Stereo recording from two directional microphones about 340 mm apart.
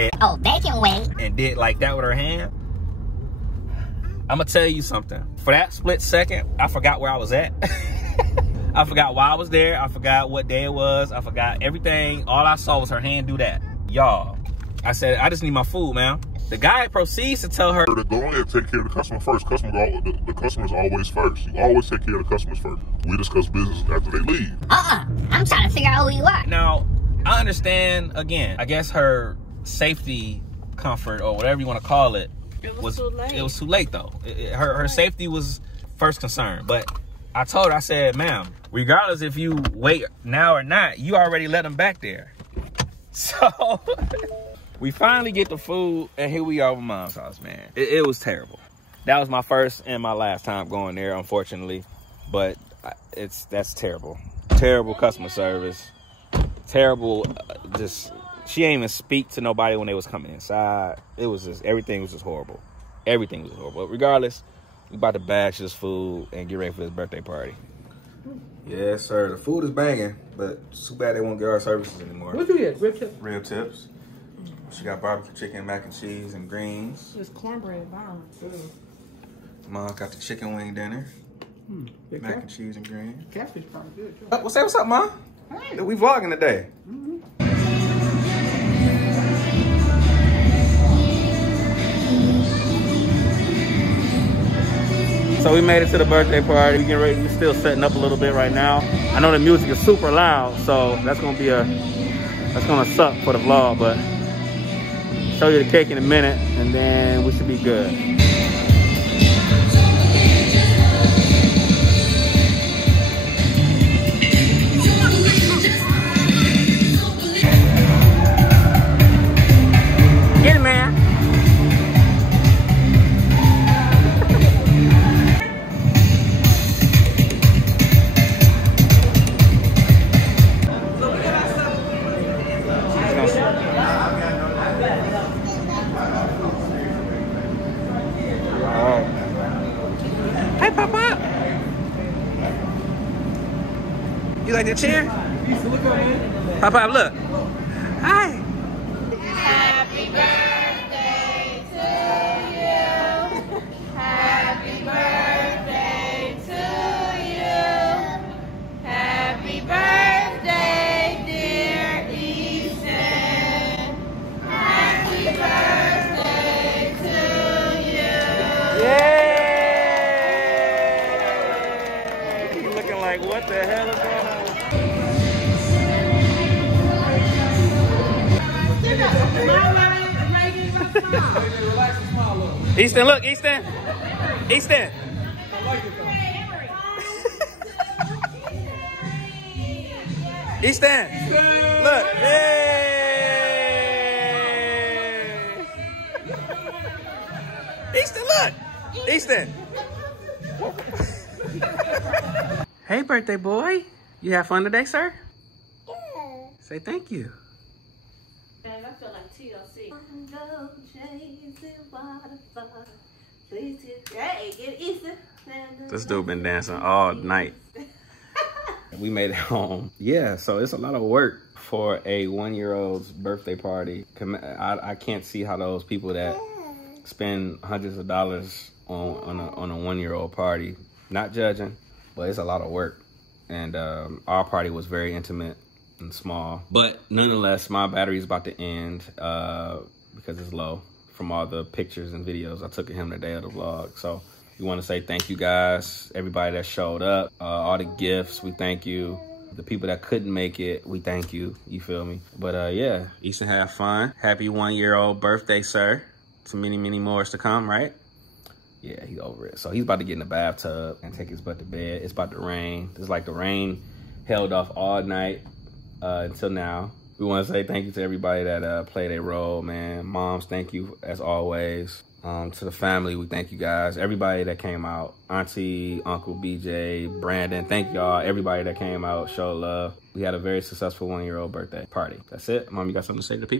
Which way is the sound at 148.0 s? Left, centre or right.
Centre.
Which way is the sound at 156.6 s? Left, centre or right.
Centre.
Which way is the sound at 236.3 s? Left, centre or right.
Centre.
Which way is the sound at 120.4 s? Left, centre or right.
Centre.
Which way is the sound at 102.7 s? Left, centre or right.
Centre.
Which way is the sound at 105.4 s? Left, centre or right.
Centre.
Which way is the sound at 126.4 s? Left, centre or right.
Centre.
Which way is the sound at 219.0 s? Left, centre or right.
Centre.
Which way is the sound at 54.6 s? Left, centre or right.
Centre.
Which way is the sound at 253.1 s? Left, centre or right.
Centre.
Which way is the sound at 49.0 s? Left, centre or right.
Centre.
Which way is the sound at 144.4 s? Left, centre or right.
Centre.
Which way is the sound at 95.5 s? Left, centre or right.
Centre.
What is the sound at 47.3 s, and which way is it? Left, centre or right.
Speech, centre.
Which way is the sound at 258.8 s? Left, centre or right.
Centre.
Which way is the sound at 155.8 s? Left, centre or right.
Centre.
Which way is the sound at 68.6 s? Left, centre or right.
Centre.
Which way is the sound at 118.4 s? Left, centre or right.
Centre.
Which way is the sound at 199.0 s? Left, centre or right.
Centre.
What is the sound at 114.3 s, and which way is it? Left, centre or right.
Music, centre.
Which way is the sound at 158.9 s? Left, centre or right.
Centre.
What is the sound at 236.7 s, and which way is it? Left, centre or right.
Speech, centre.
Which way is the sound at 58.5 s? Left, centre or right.
Centre.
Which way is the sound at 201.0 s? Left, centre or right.
Centre.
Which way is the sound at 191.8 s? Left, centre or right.
Centre.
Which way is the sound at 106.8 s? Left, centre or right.
Centre.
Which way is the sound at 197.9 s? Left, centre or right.
Centre.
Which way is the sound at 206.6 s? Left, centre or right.
Centre.